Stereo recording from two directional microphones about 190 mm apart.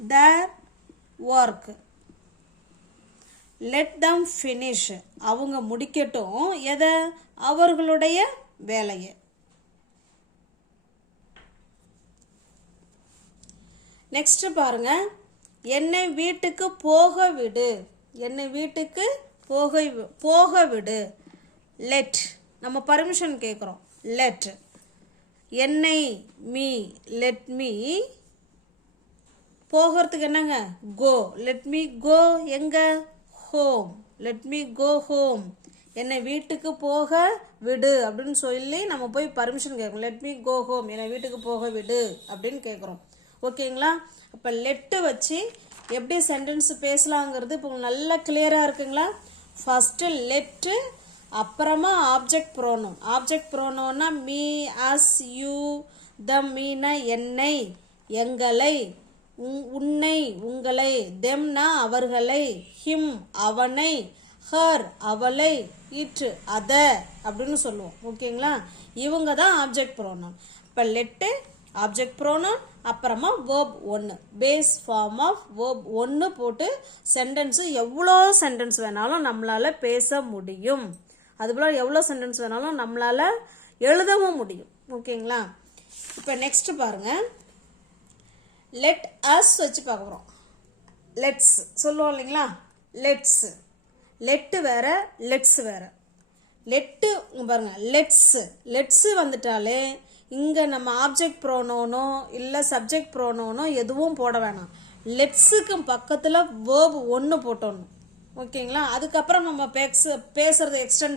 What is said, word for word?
their work. Let them finish. அவங்க முடிக்கட்டும் எதை? அவர்களுடைய வேலையை. நெக்ஸ்ட் பாருங்க, என்னை வீட்டுக்கு போக விடு. என்னை வீட்டுக்கு போக போக விடு. let. நம்ம பர்மிஷன் கேட்குறோம். let. என்னை மீ let me. போகிறதுக்கு என்னங்க? go. let me go எங்க? home. let me go home. என்னை வீட்டுக்கு போக விடு அப்படின்னு சொல்லி நம்ம போய் பர்மிஷன் கேட்குறோம். let me go home. என்னை வீட்டுக்கு போக விடு அப்படின்னு கேட்குறோம். ஓகேங்களா? அப்போ லெட்டு வச்சு எப்படி சென்டென்ஸ் பேசலாங்கிறது இப்போ நல்லா கிளியராக இருக்குங்களா? ஃபஸ்ட்டு லெட்டு, அப்புறமா object pronoun. Object ப்ரோனோன்னா me, as, you, தம். மீனா என்னை, எங்களை, உன்னை, உங்களை. தெம்னா அவர்களை, ஹிம் அவனை, ஹர் அவளை, இட் அத அப்படின்னு சொல்லுவோம். ஓகேங்களா? இவங்க தான் ஆப்ஜெக்ட் ப்ரோனோன். இப்போ லெட்டு ஆப்ஜெக்ட் ப்ரோனோன், அப்புறமா வேர்ப் ஒன்று, பேஸ் ஃபார்ம் ஆஃப் வேர்ப் ஒன்று போட்டு சென்டென்ஸு எவ்வளோ சென்டென்ஸ் வேணாலும் நம்மளால் பேச முடியும். அதுபோல் எவ்வளோ சென்டென்ஸ் வேணாலும் நம்மளால் எழுதவும் முடியும். ஓகேங்களா? இப்போ நெக்ஸ்ட் பாருங்கள், லெட் அஸ் வச்சு பார்க்குறோம். லெட்ஸ் சொல்லுவோம் இல்லைங்களா? லெட்ஸ். லெட்டு வேற, லெட்ஸ் வேற. லெட்டு பாருங்க, லெட்ஸ். லெட்ஸ் வந்துட்டாலே இங்கே நம்ம ஆப்ஜெக்ட் ப்ரோனோனோ இல்லை சப்ஜெக்ட் ப்ரோனோனோ எதுவும் போட வேணாம். லெட்ஸுக்கு பக்கத்தில் வேர்ப் ஒன்று போட்டோணும். ஓகேங்களா? அதுக்கப்புறம் நம்ம பேச பேசுறது எக்ஸ்டெண்ட்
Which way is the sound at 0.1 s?
45° right (ahead or behind).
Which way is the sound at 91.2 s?
15° right (ahead or behind).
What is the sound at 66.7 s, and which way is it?
A woman's voice, 20° right (ahead or behind).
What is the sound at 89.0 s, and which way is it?
A woman's voice, 25° right (ahead or behind).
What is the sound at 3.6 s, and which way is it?
A woman's voice, 40° right (ahead or behind).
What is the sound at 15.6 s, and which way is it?
A woman's voice, 30° right (ahead or behind).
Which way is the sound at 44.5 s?
30° right (ahead or behind).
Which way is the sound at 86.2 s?
30° right (ahead or behind).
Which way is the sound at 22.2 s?
45° right (ahead or behind).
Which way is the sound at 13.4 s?
25° right (ahead or behind).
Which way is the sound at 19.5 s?
40° right (ahead or behind).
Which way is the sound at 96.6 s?
25° right (ahead or behind).